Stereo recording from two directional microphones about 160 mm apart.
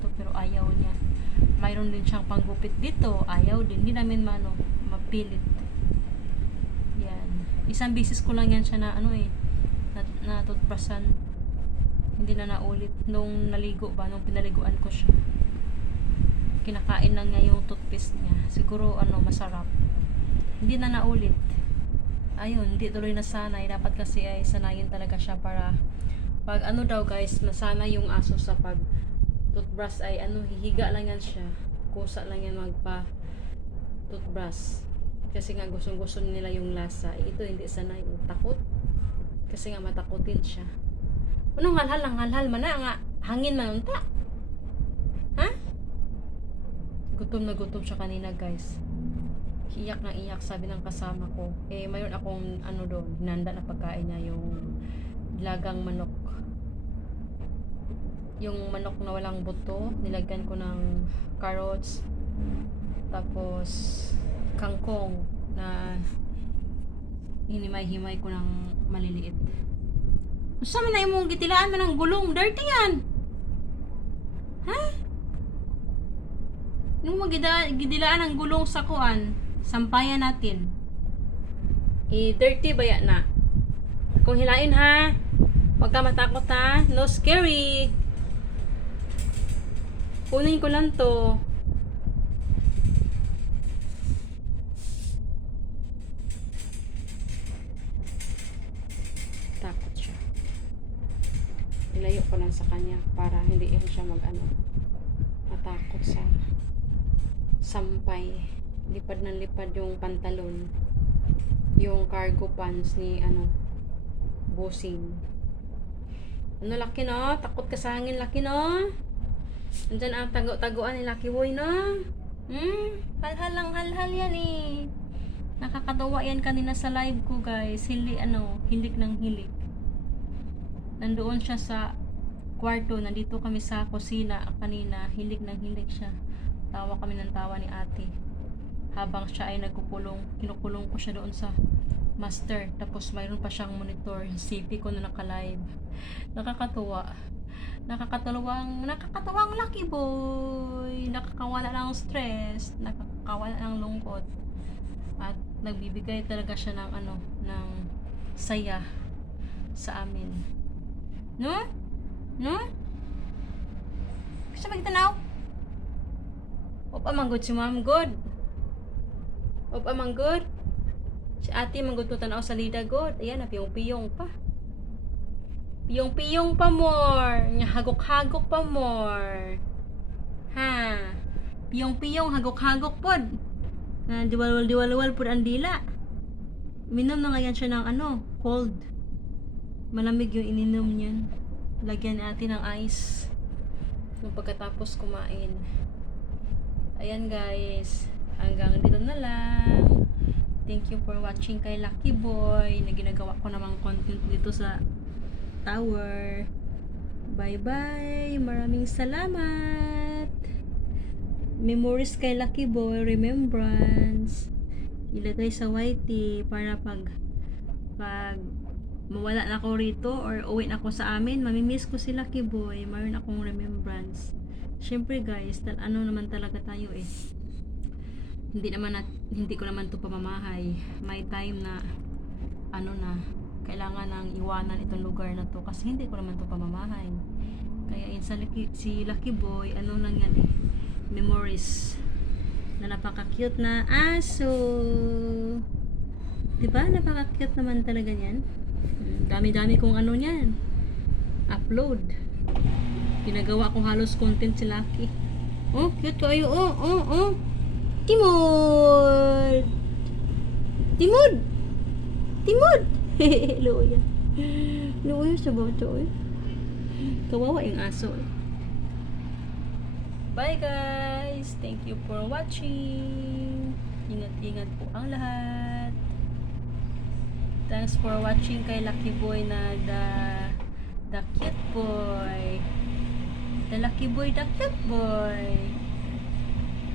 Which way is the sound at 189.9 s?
Centre (ahead or behind).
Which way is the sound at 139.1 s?
5° right (ahead or behind).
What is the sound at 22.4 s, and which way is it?
A woman's voice, 10° right (ahead or behind).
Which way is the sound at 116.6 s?
5° right (ahead or behind).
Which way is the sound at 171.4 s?
5° right (ahead or behind).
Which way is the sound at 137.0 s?
5° right (ahead or behind).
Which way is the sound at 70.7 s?
10° right (ahead or behind).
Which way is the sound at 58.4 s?
Centre (ahead or behind).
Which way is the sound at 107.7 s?
5° right (ahead or behind).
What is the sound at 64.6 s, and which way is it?
A man's voice, centre (ahead or behind).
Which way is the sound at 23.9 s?
5° right (ahead or behind).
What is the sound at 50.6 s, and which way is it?
A man's voice, 5° right (ahead or behind).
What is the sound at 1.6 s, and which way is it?
A woman's voice, centre (ahead or behind).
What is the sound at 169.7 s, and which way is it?
A woman's voice, 5° right (ahead or behind).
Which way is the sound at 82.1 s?
10° right (ahead or behind).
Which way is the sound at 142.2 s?
Centre (ahead or behind).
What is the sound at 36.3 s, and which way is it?
A woman's voice, 5° right (ahead or behind).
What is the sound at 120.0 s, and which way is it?
A woman's voice, 5° right (ahead or behind).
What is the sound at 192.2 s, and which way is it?
Speech, 5° right (ahead or behind).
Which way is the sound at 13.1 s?
5° right (ahead or behind).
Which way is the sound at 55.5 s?
5° right (ahead or behind).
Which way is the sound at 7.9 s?
5° right (ahead or behind).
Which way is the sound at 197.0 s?
5° right (ahead or behind).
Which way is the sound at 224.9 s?
5° right (ahead or behind).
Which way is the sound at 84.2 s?
10° right (ahead or behind).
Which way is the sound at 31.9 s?
5° right (ahead or behind).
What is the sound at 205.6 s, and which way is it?
A woman's voice, 5° right (ahead or behind).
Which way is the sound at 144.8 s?
Centre (ahead or behind).